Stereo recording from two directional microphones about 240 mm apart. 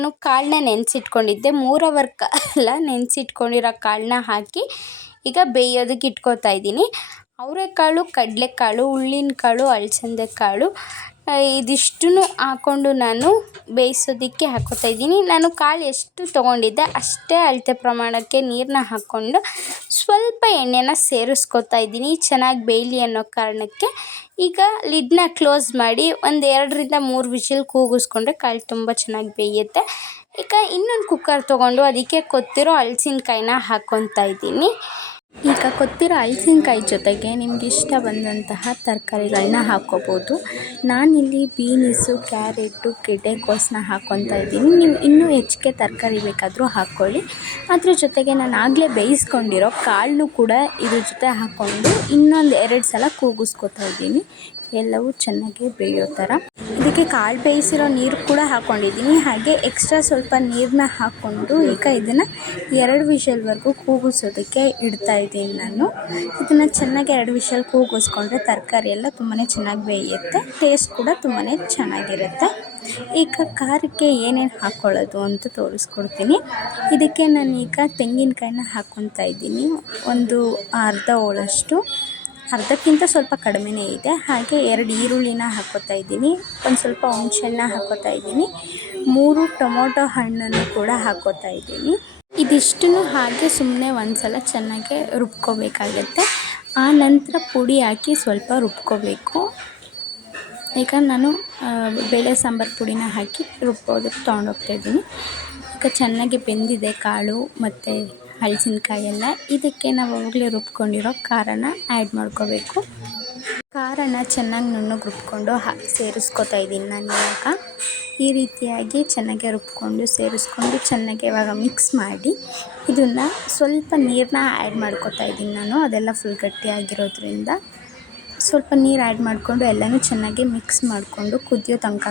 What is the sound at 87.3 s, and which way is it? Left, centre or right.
Speech, centre.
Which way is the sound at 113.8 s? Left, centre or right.
Centre.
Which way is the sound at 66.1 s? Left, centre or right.
Left.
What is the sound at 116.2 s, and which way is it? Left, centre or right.
A woman's voice, left.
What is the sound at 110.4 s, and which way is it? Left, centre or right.
A woman's voice, left.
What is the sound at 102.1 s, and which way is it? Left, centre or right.
Speech, left.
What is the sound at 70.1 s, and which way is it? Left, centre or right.
A woman's voice, centre.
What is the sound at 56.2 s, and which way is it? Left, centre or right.
A woman's voice, centre.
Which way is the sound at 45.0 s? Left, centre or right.
Centre.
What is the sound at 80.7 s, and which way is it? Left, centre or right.
Speech, centre.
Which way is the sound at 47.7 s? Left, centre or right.
Centre.